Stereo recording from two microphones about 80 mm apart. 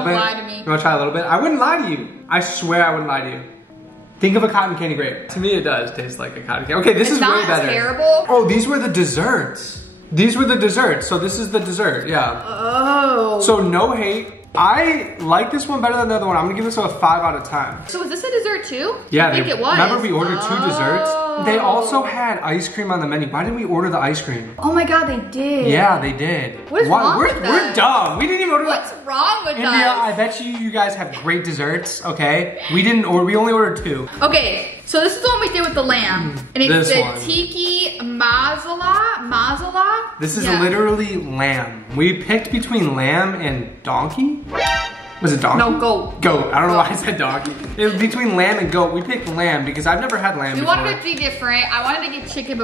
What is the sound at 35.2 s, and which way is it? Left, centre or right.
A woman's voice, centre.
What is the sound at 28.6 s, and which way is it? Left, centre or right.
A woman's voice, centre.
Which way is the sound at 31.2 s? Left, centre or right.
Centre.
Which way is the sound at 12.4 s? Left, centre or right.
Centre.